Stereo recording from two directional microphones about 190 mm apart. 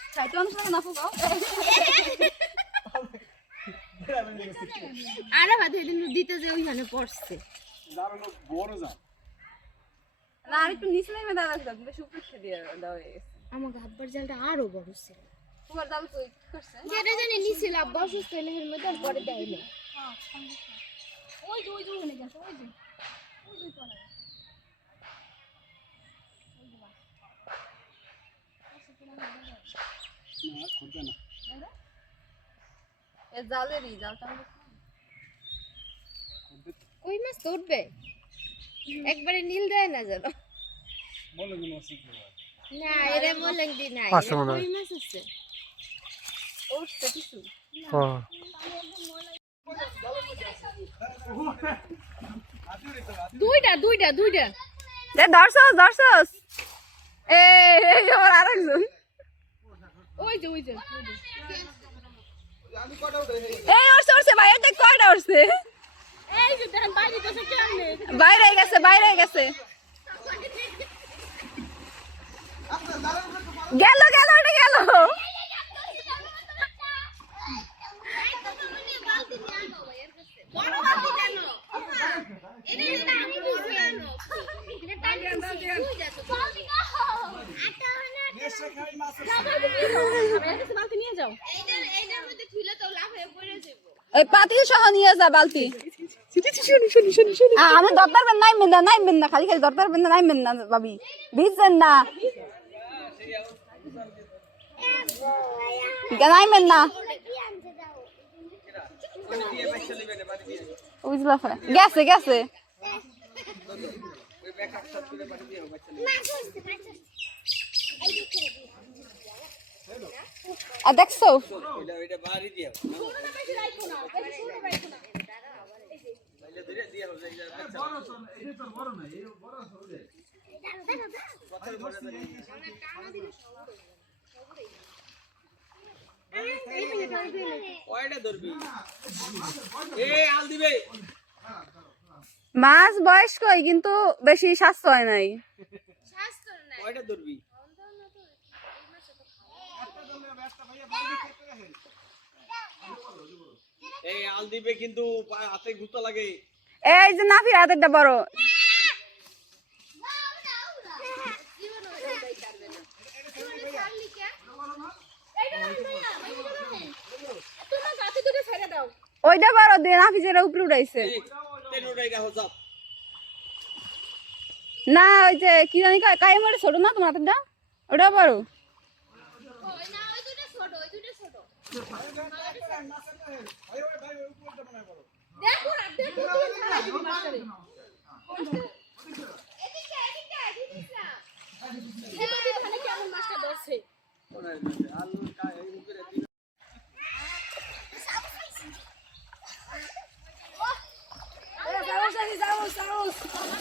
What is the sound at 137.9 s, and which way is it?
Speech, 65° left (ahead or behind).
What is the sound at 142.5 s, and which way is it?
A woman's voice, 10° right (ahead or behind).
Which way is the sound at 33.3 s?
20° left (ahead or behind).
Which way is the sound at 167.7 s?
55° right (ahead or behind).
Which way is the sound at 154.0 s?
65° left (ahead or behind).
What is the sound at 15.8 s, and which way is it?
A woman's voice, 15° left (ahead or behind).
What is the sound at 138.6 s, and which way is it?
A woman's voice, 10° right (ahead or behind).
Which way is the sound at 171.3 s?
20° right (ahead or behind).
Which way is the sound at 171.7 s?
50° left (ahead or behind).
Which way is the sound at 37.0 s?
50° left (ahead or behind).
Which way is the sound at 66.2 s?
65° left (ahead or behind).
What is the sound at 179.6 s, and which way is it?
Chatter, 60° right (ahead or behind).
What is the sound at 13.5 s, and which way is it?
A woman's voice, 55° left (ahead or behind).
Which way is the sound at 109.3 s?
60° left (ahead or behind).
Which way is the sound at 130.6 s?
60° left (ahead or behind).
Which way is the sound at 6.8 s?
45° left (ahead or behind).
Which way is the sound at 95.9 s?
70° left (ahead or behind).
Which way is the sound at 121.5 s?
55° left (ahead or behind).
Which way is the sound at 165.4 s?
55° right (ahead or behind).